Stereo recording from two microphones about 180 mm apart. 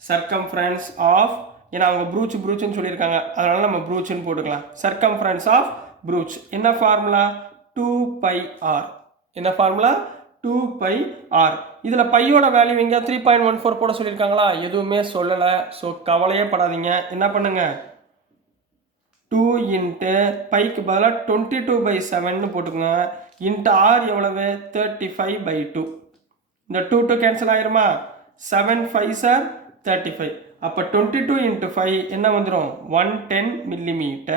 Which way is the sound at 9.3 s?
35° right (ahead or behind).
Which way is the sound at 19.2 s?
45° right (ahead or behind).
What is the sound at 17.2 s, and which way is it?
Speech, 45° right (ahead or behind).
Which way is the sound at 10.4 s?
50° right (ahead or behind).